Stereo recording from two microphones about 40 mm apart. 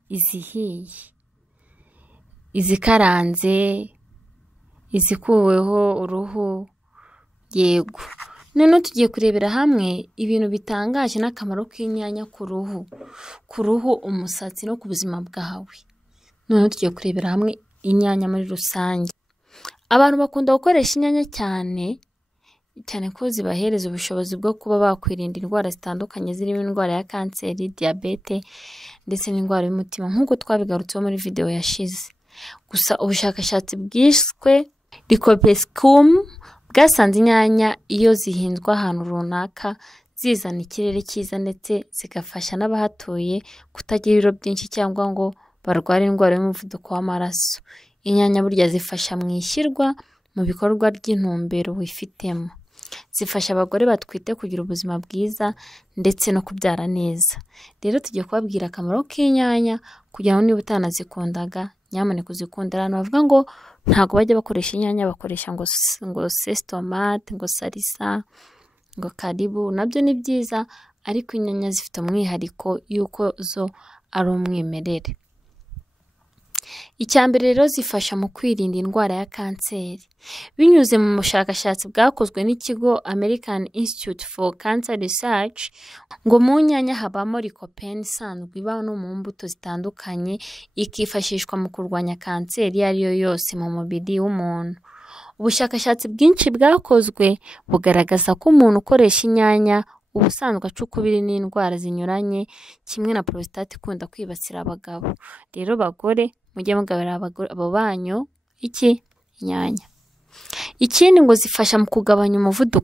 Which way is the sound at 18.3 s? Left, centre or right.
Centre.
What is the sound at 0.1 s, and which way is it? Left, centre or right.
Speech, right.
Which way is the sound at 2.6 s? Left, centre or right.
Right.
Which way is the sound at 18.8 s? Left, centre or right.
Centre.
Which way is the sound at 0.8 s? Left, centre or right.
Right.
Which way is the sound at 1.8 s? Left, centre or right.
Right.